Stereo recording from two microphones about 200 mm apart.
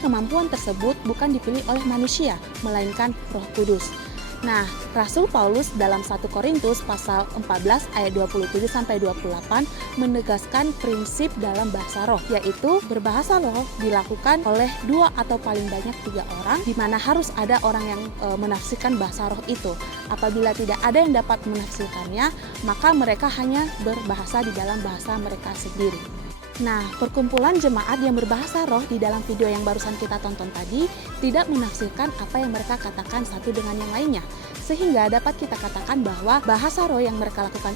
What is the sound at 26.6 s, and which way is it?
Speech, 55° right (ahead or behind).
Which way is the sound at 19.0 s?
55° right (ahead or behind).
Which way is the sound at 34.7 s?
55° right (ahead or behind).